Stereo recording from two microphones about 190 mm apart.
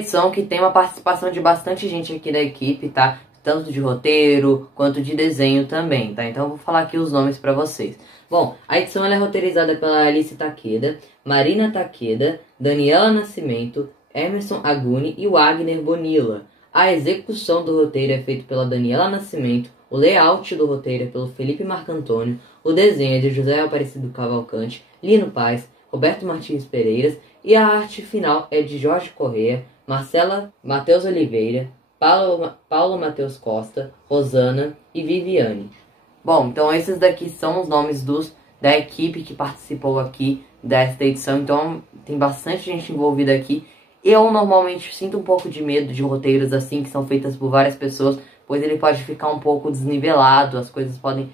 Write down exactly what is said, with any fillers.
edição que tem uma participação de bastante gente aqui da equipe, tá? Tanto de roteiro quanto de desenho também, tá? Então eu vou falar aqui os nomes pra vocês. Bom, a edição ela é roteirizada pela Alice Takeda, Marina Takeda, Daniela Nascimento, Emerson Aguni e Wagner Bonilla. A execução do roteiro é feita pela Daniela Nascimento, o layout do roteiro é pelo Felipe Marcantônio, o desenho é de José Aparecido Cavalcante, Lino Paes, Roberto Martins Pereiras e a arte final é de Jorge Corrêa, Marcela Matheus Oliveira, Paulo, Paulo Matheus Costa, Rosana e Viviane. Bom, então esses daqui são os nomes dos, da equipe que participou aqui desta edição, então tem bastante gente envolvida aqui. Eu normalmente sinto um pouco de medo de roteiros assim, que são feitas por várias pessoas, pois ele pode ficar um pouco desnivelado, as coisas podem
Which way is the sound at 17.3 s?
35° left (ahead or behind).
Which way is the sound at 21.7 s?
35° left (ahead or behind).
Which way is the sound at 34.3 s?
30° left (ahead or behind).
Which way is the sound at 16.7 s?
30° left (ahead or behind).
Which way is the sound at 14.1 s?
30° left (ahead or behind).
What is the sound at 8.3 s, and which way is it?
Speech, 30° left (ahead or behind).